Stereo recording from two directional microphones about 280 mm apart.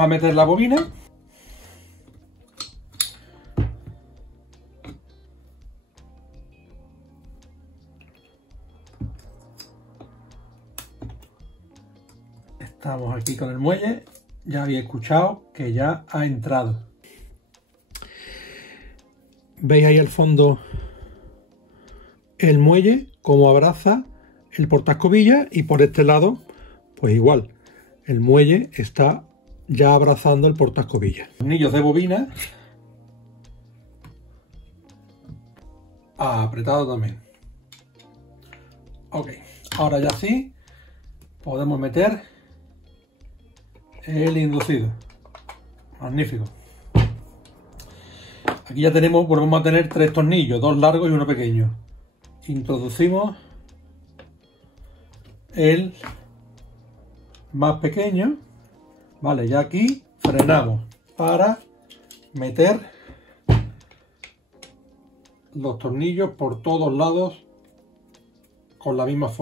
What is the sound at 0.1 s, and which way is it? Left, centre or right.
Speech, left.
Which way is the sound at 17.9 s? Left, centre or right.
Left.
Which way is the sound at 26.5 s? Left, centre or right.
Left.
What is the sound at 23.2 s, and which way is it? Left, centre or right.
Speech, left.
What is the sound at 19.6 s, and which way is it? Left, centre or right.
Speech, left.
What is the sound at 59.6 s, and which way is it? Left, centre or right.
Speech, left.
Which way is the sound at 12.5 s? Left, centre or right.
Left.